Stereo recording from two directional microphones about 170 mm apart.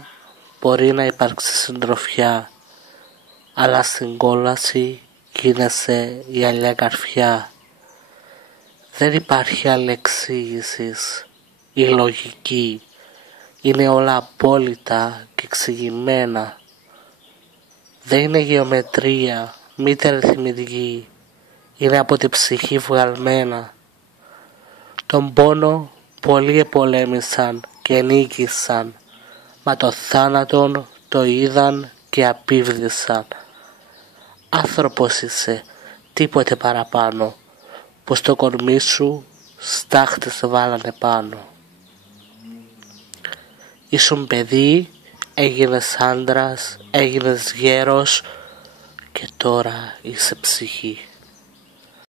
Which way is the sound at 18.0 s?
25° right (ahead or behind).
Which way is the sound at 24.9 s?
25° right (ahead or behind).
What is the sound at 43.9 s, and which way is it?
Speech, 20° right (ahead or behind).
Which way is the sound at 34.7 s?
25° right (ahead or behind).